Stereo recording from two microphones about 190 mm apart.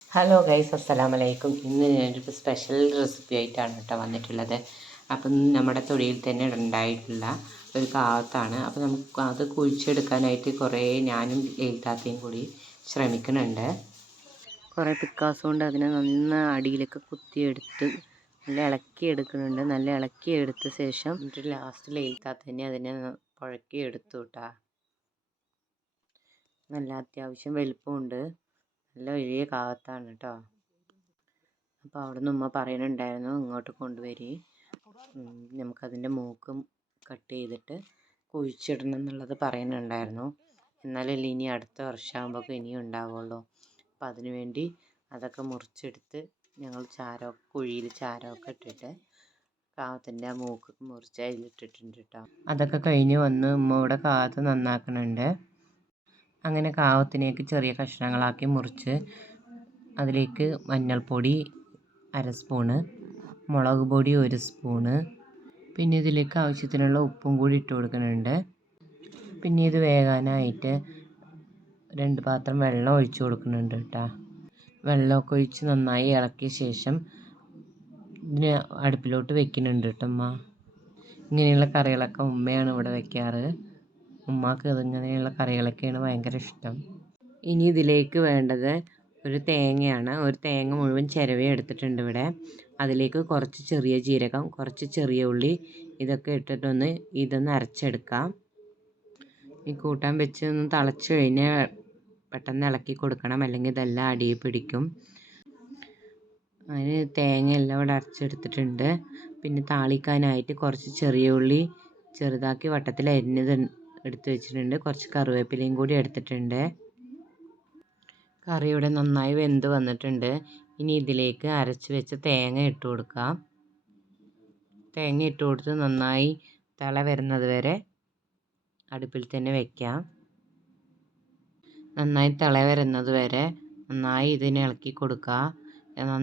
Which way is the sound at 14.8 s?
10° right (ahead or behind).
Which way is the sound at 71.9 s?
15° right (ahead or behind).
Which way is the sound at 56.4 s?
10° right (ahead or behind).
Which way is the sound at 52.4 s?
15° right (ahead or behind).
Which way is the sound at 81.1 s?
20° right (ahead or behind).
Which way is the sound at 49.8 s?
5° right (ahead or behind).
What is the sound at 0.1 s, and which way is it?
Speech, 15° right (ahead or behind).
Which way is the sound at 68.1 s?
20° right (ahead or behind).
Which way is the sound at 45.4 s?
5° right (ahead or behind).